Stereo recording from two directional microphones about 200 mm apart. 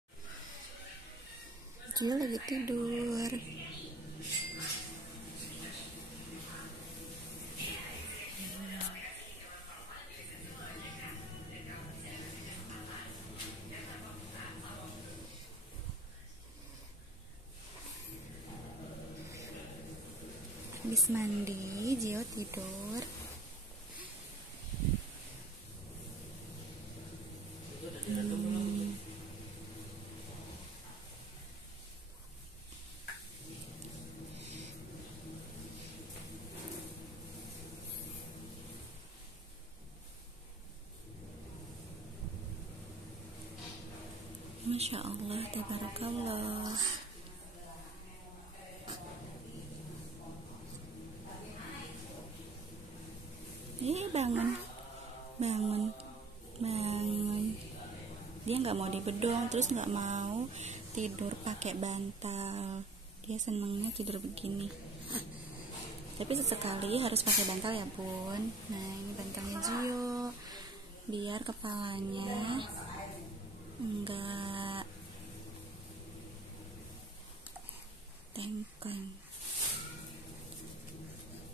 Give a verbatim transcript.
Dia lagi tidur. Habis mandi, Gio tidur. Hmm. Masya Allah, tabarakallah. Eh, bangun, bangun, bangun. Dia nggak mau dibedong, terus nggak mau tidur pakai bantal. Dia senengnya tidur begini. Tapi sesekali harus pakai bantal ya bun. Nah ini bantalnya Gio, biar kepalanya enggak tengkeng.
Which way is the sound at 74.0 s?
25° right (ahead or behind).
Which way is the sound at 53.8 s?
30° right (ahead or behind).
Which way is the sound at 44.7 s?
30° right (ahead or behind).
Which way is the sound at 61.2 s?
35° right (ahead or behind).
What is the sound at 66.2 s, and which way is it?
Speech, 30° right (ahead or behind).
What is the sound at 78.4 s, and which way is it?
Speech, 25° right (ahead or behind).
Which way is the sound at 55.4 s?
35° right (ahead or behind).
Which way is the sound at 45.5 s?
30° right (ahead or behind).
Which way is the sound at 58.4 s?
30° right (ahead or behind).